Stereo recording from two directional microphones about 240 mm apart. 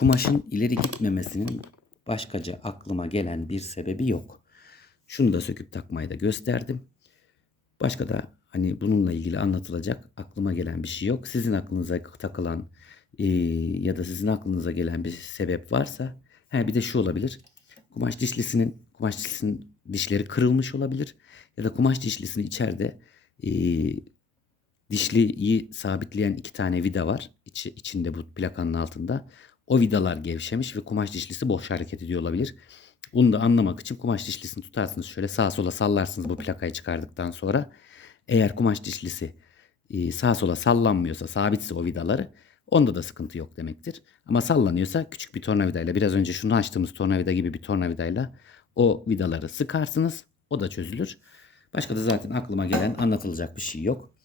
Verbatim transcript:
kumaşın ileri gitmemesinin başkaca aklıma gelen bir sebebi yok. Şunu da söküp takmayı da gösterdim. Başka da hani bununla ilgili anlatılacak aklıma gelen bir şey yok. Sizin aklınıza takılan e, ya da sizin aklınıza gelen bir sebep varsa, he, bir de şu olabilir. Kumaş dişlisinin kumaş dişlisinin dişleri kırılmış olabilir ya da kumaş dişlisinin içeride e, dişliyi sabitleyen iki tane vida var. İçi, içinde bu plakanın altında. O vidalar gevşemiş ve kumaş dişlisi boş hareket ediyor olabilir. Bunu da anlamak için kumaş dişlisini tutarsınız. Şöyle sağa sola sallarsınız bu plakayı çıkardıktan sonra. Eğer kumaş dişlisi e, sağa sola sallanmıyorsa, sabitse o vidaları, onda da sıkıntı yok demektir. Ama sallanıyorsa küçük bir tornavidayla, biraz önce şunu açtığımız tornavida gibi bir tornavidayla o vidaları sıkarsınız. O da çözülür. Başka da zaten aklıma gelen anlatılacak bir şey yok.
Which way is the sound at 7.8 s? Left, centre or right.
Left.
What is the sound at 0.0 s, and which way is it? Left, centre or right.
Speech, left.